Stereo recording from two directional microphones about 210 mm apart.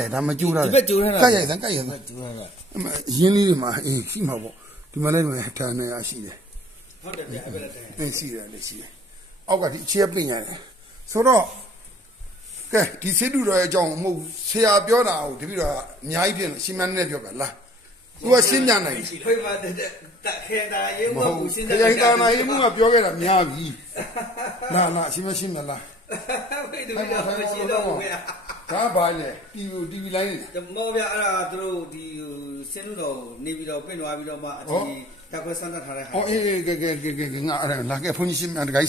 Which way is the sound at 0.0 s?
5° right (ahead or behind).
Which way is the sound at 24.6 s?
30° left (ahead or behind).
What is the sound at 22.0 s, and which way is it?
A man's voice, 20° left (ahead or behind).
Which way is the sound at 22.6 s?
30° left (ahead or behind).